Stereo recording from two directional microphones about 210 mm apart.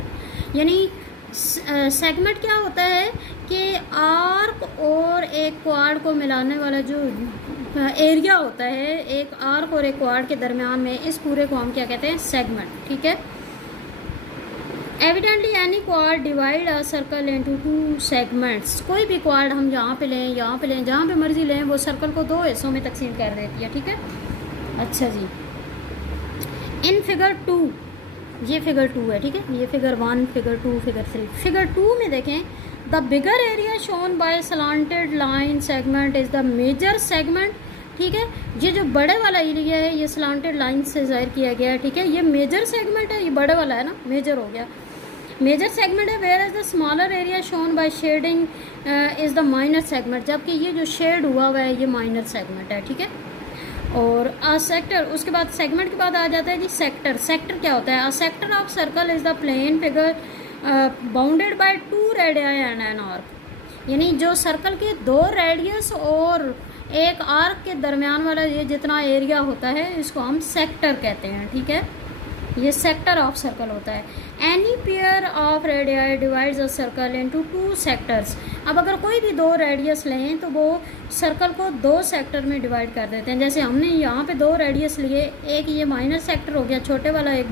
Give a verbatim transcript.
यानी सेगमेंट क्या होता है कि आर्क और एक क्वाड को मिलाने वाला जो एरिया होता है, एक आर्क और एक क्वाड के दरमियान में, इस पूरे को हम क्या कहते हैं? सेगमेंट। ठीक है। Evidently any quad divide a circle into two segments. कोई भी क्वाड हम यहाँ पे लें, यहाँ पे लें, जहाँ पे मर्जी लें, वो सर्कल को दो हिस्सों में तकसीम कर देती है। ठीक है। अच्छा जी, इन फिगर टू, ये फिगर टू है। ठीक है। ये figure one, figure to, figure three. Figure to में देखें, the bigger area shown by slanted line segment is the major segment. ठीक है। ये जो बड़े वाला एरिया है, ये स्लांटेड लाइन से जाहिर किया गया है। ठीक है। ये मेजर सेगमेंट है, ये बड़े वाला है ना, मेजर हो गया, मेजर सेगमेंट है। Where is the smaller area shown by shading is the minor segment, जबकि ये जो शेड हुआ हुआ है ये माइनर सेगमेंट है। ठीक है। और अ सेक्टर, उसके बाद सेगमेंट के बाद आ जाता है जी सेक्टर। सेक्टर क्या होता है? A sector of circle is the plane figure bounded by two radii and an arc. यानी जो सर्कल के दो रेडियस और एक आर्क के दरमियान वाला ये जितना एरिया होता है, इसको हम सेक्टर कहते हैं। ठीक है। ये सेक्टर ऑफ सर्कल होता है। Any pair of radii divides a circle into two sectors. अब अगर कोई भी दो रेडियस लें तो वो सर्कल को दो सेक्टर में डिवाइड कर देते हैं। जैसे हमने यहाँ पे दो रेडियस लिए, एक ये माइनर सेक्टर हो गया छोटे वाला, एक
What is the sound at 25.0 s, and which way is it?
A woman's voice, 55° left (ahead or behind).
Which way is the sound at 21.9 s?
55° left (ahead or behind).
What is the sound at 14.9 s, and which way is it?
A woman's voice, 55° left (ahead or behind).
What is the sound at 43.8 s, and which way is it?
A woman's voice, 50° left (ahead or behind).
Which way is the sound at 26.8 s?
55° left (ahead or behind).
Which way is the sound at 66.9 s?
55° left (ahead or behind).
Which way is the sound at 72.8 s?
55° left (ahead or behind).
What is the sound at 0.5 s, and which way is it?
A woman's voice, 55° left (ahead or behind).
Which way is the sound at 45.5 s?
55° left (ahead or behind).